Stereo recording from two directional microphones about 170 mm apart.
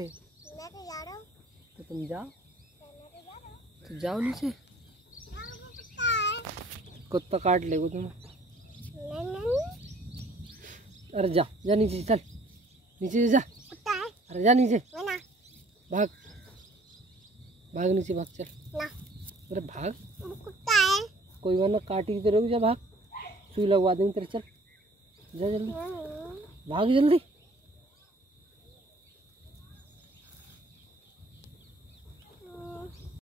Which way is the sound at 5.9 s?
90° left.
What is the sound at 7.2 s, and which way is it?
Speech, 40° right (ahead or behind).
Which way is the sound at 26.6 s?
30° right (ahead or behind).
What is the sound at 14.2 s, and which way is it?
Speech, 40° right (ahead or behind).